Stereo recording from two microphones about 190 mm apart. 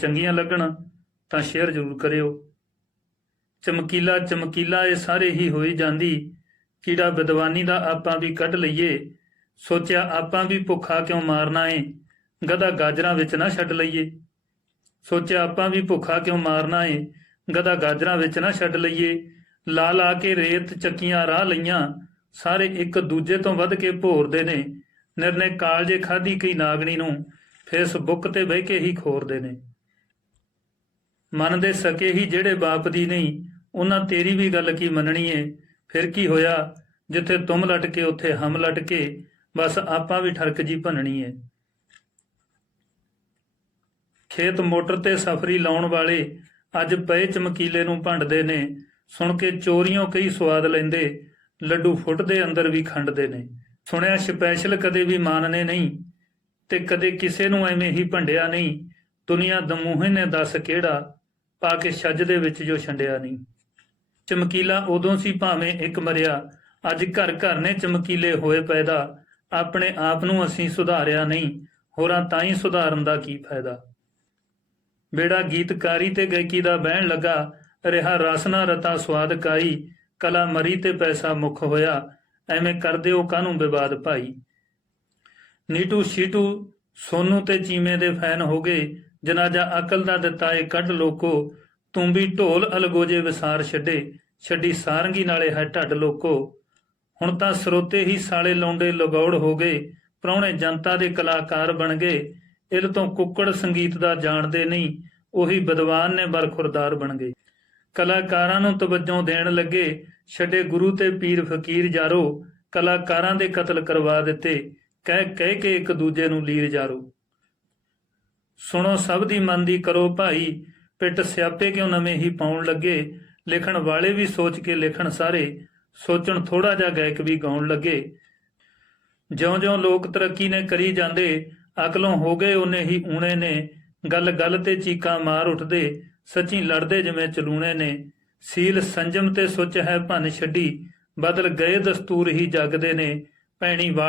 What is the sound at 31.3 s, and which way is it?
A man's voice, 15° right (ahead or behind).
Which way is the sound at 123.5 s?
15° right (ahead or behind).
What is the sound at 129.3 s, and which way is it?
A man's voice, 20° right (ahead or behind).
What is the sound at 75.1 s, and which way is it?
A man's voice, 15° right (ahead or behind).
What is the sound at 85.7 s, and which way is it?
A man's voice, 20° right (ahead or behind).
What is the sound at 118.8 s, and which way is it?
A man's voice, 15° right (ahead or behind).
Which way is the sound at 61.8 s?
20° right (ahead or behind).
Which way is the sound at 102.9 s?
15° right (ahead or behind).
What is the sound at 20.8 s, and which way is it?
A man's voice, 20° right (ahead or behind).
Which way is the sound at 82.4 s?
15° right (ahead or behind).